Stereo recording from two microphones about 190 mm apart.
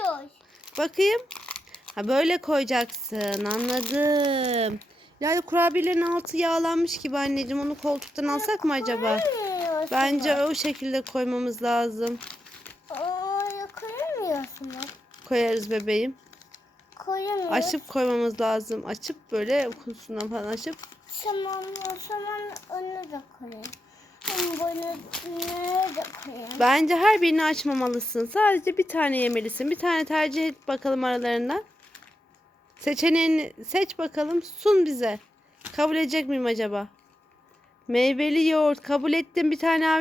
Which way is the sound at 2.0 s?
Centre (ahead or behind).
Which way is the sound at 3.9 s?
20° right (ahead or behind).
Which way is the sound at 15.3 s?
Centre (ahead or behind).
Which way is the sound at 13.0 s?
20° left (ahead or behind).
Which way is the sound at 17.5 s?
Centre (ahead or behind).